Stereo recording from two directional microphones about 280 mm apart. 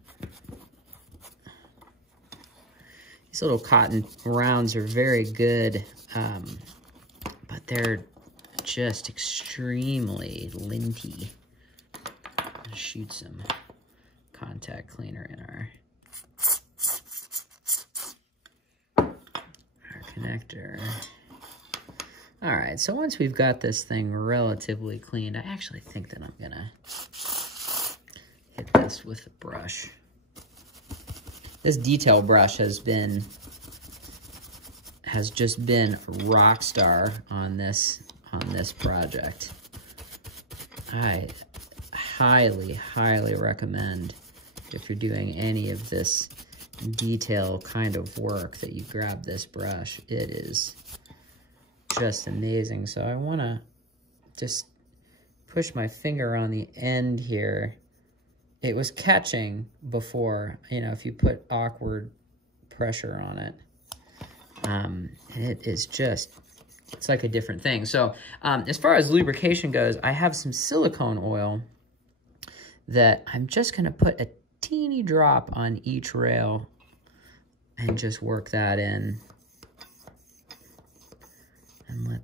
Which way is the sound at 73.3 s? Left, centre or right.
Right.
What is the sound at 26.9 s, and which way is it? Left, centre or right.
Snort, centre.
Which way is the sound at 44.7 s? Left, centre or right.
Centre.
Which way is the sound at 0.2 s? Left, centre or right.
Centre.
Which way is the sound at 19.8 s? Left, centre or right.
Centre.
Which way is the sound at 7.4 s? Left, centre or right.
Centre.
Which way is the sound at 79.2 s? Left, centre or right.
Centre.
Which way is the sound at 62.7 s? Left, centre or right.
Centre.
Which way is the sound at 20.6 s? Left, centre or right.
Centre.